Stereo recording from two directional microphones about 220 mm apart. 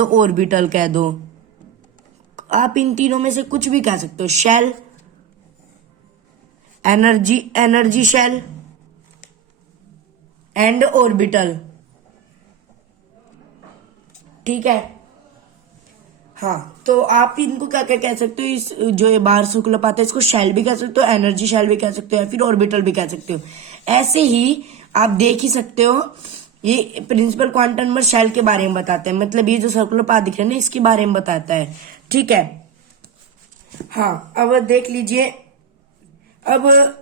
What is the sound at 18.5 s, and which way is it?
A woman's voice, 30° right (ahead or behind).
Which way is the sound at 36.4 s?
45° right (ahead or behind).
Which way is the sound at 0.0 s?
35° right (ahead or behind).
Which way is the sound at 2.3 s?
35° right (ahead or behind).